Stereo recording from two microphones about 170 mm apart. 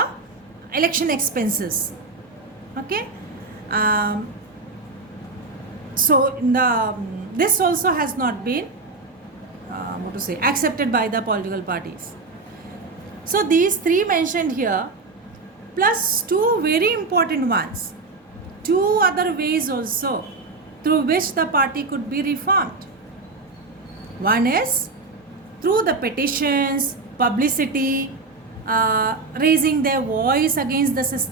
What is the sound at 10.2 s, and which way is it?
A woman's voice, 55° right (ahead or behind).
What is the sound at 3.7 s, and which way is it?
A woman's voice, 60° right (ahead or behind).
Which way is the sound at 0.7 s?
55° right (ahead or behind).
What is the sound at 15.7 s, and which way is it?
Speech, 55° right (ahead or behind).